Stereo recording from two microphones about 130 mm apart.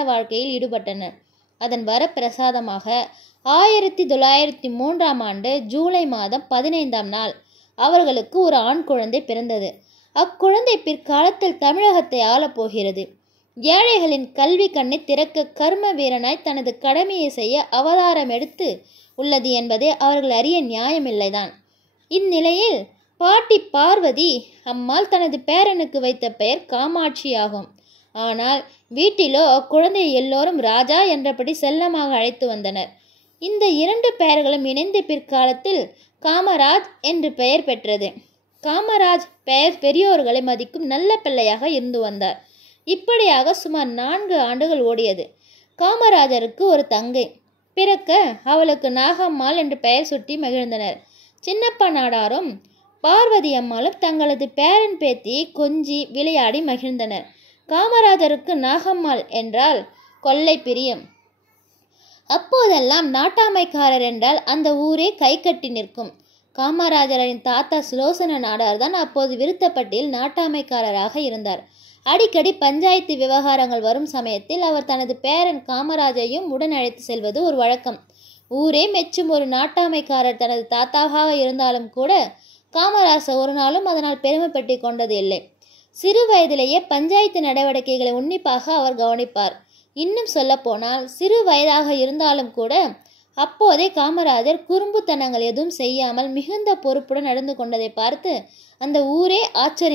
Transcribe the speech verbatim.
வாழ்க்கையில் ஈடுபட்டனர். அதன் வரப்பிரசாதமாக ஆயிரத்தி தொள்ளாயிரத்தி மூன்றாம் ஆண்டு ஜூலை மாதம் பதினைந்தாம் நாள் அவர்களுக்கு ஒரு ஆண் குழந்தை பிறந்தது. அக்குழந்தை பிற்காலத்தில் தமிழகத்தை ஆளப்போகிறது. ஏழைகளின் கல்வி கண்ணை திறக்க கர்ம வீரனாய் தனது கடமையை செய்ய அவதாரம் எடுத்து உள்ளது என்பதை அவர்கள் அறிய நியாயமில்லைதான். இந்நிலையில் பாட்டி பார்வதி அம்மாள் தனது பேரனுக்கு வைத்த பெயர் காமாட்சி ஆகும். ஆனால் வீட்டிலோ அக்குழந்தையை எல்லோரும் ராஜா என்றபடி செல்லமாக அழைத்து வந்தனர். இந்த இரண்டு பெயர்களும் இணைந்த பிற்காலத்தில் காமராஜ் என்று பெயர் பெற்றது. காமராஜ் பெயர் பெரியோர்களை மதிக்கும் நல்ல பிள்ளையாக இருந்து வந்தார். இப்படியாக சுமார் நான்கு ஆண்டுகள் ஓடியது. காமராஜருக்கு ஒரு தங்கை பிறக்க அவளுக்கு நாகம்மாள் என்று பெயர் சுட்டி மகிழ்ந்தனர். சின்னப்ப நாடாரும் பார்வதி அம்மாளும் தங்களது பேரன் பேத்தியை கொஞ்சி விளையாடி மகிழ்ந்தனர். காமராஜருக்கு நாகம்மாள் என்றால் கொள்ளை பிரியம். அப்போதெல்லாம் நாட்டாமைக்காரர் என்றால் அந்த ஊரே கை கட்டி நிற்கும். காமராஜரின் தாத்தா சுலோசன நாடார் தான் அப்போது விருத்தப்பட்டியில் நாட்டாமைக்காரராக இருந்தார். அடிக்கடி பஞ்சாயத்து விவகாரங்கள் வரும் சமயத்தில் அவர் தனது பேரன் காமராஜையும் உடன் அழைத்து செல்வது ஒரு வழக்கம். ஊரே மெச்சும் ஒரு நாட்டாமைக்காரர் தனது தாத்தாவாக இருந்தாலும் கூட காமராஜர் ஒரு நாளும் அதனால் பெருமைப்பட்டு கொண்டது இல்லை. சிறு வயதிலேயே பஞ்சாயத்து நடவடிக்கைகளை உன்னிப்பாக அவர் கவனிப்பார். இன்னும் சொல்ல போனால் சிறு வயதாக இருந்தாலும் கூட அப்போதே காமராஜர் குறும்புத்தனங்கள் எதுவும் செய்யாமல் மிகுந்த பொறுப்புடன் நடந்து கொண்டதை பார்த்து அந்த ஊரே ஆச்சரியம்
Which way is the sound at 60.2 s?
45° left (ahead or behind).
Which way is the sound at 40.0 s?
50° left (ahead or behind).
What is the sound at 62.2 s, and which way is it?
A woman's voice, 35° left (ahead or behind).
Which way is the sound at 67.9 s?
30° left (ahead or behind).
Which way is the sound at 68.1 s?
40° left (ahead or behind).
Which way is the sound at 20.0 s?
45° left (ahead or behind).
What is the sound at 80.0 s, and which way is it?
A woman's voice, 40° left (ahead or behind).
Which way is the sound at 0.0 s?
45° left (ahead or behind).